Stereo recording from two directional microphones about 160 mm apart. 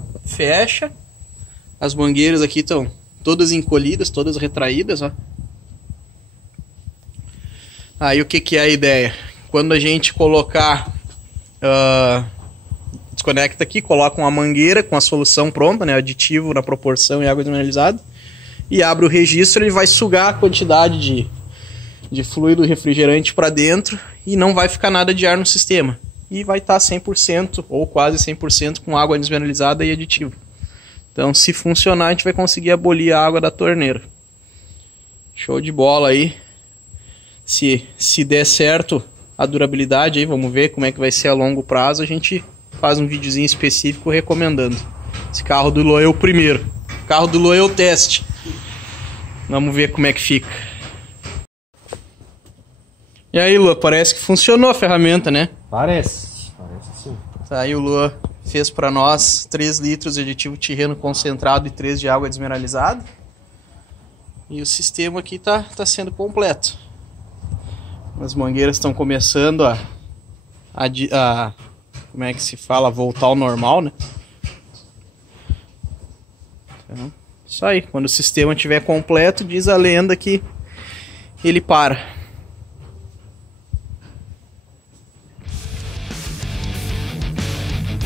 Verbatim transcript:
fecha. As mangueiras aqui estão todas encolhidas, todas retraídas, ó. Aí o que que é a ideia? Quando a gente colocar, uh, desconecta aqui, coloca uma mangueira com a solução pronta, né, aditivo na proporção e água desmineralizada, e abre o registro, ele vai sugar a quantidade de, de fluido refrigerante para dentro e não vai ficar nada de ar no sistema. E vai estar cem por cento ou quase cem por cento com água desmineralizada e aditivo. Então, se funcionar, a gente vai conseguir abolir a água da torneira. Show de bola aí. Se, se der certo a durabilidade, aí vamos ver como é que vai ser a longo prazo. A gente faz um videozinho específico recomendando. Esse carro do Loe é o primeiro. Carro do Loe é o teste. Vamos ver como é que fica. E aí, Lua, parece que funcionou a ferramenta, né? Parece, parece sim. Tá aí, o Lua fez para nós três litros de aditivo tirreno concentrado e três de água desmineralizada. E o sistema aqui tá, tá sendo completo. As mangueiras estão começando a, a, a... como é que se fala? Voltar ao normal, né? Então, isso aí. Quando o sistema estiver completo, diz a lenda que ele para.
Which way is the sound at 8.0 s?
Centre (ahead or behind).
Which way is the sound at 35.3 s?
30° left (ahead or behind).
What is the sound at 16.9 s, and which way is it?
A man's voice, 30° left (ahead or behind).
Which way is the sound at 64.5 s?
5° left (ahead or behind).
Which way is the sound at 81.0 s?
5° right (ahead or behind).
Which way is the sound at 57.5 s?
10° left (ahead or behind).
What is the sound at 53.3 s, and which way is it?
Speech, 10° left (ahead or behind).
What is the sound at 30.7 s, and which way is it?
Speech, 20° left (ahead or behind).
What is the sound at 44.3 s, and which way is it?
Speech, 15° left (ahead or behind).